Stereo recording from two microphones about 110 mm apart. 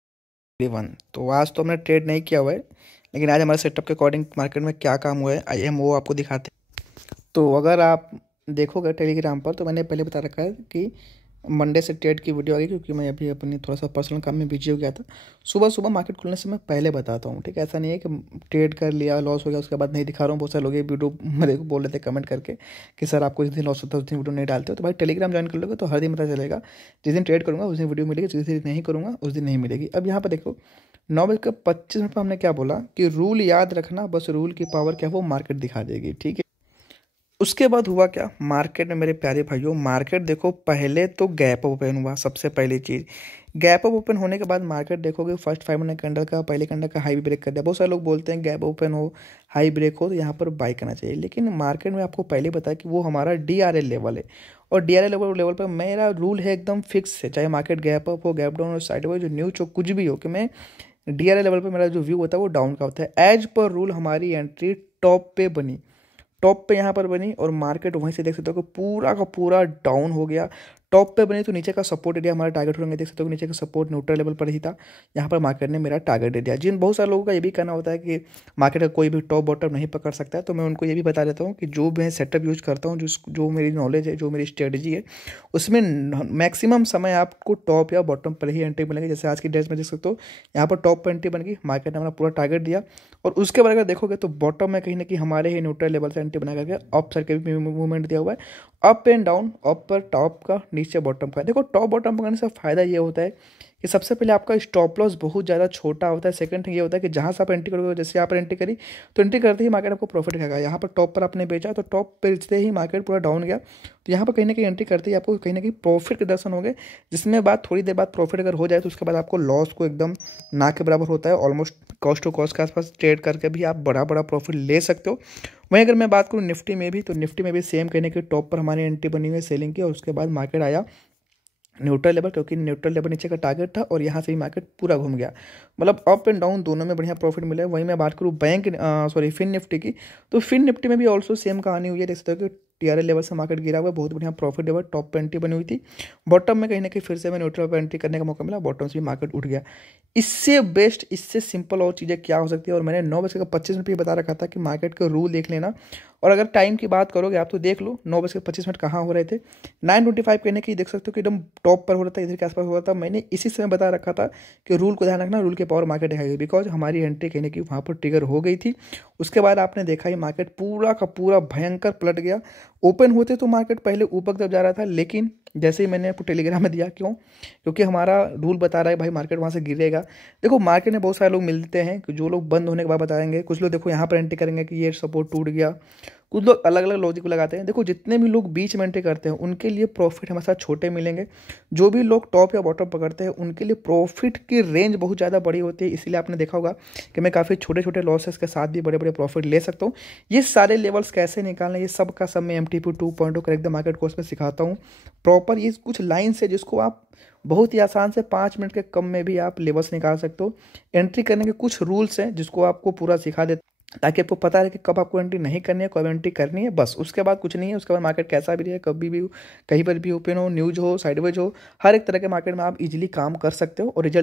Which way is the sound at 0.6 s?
Centre (ahead or behind).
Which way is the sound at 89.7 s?
40° right (ahead or behind).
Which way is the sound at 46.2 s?
35° right (ahead or behind).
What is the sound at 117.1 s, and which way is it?
Speech, 15° right (ahead or behind).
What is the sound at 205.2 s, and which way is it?
Speech, 35° right (ahead or behind).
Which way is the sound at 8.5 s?
15° right (ahead or behind).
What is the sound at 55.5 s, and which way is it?
Speech, 35° right (ahead or behind).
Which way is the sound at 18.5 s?
15° right (ahead or behind).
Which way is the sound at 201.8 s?
20° right (ahead or behind).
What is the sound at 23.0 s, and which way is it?
Speech, 10° right (ahead or behind).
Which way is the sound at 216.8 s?
Centre (ahead or behind).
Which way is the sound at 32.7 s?
40° right (ahead or behind).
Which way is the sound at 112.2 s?
30° right (ahead or behind).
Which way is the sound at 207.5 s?
15° right (ahead or behind).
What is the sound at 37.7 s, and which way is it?
Speech, 20° right (ahead or behind).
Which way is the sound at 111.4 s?
15° right (ahead or behind).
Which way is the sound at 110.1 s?
30° right (ahead or behind).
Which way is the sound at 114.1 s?
45° right (ahead or behind).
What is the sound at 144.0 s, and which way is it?
Speech, 20° right (ahead or behind).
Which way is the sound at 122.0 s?
10° right (ahead or behind).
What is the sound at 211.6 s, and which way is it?
Speech, centre (ahead or behind).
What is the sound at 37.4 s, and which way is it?
Speech, centre (ahead or behind).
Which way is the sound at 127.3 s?
10° right (ahead or behind).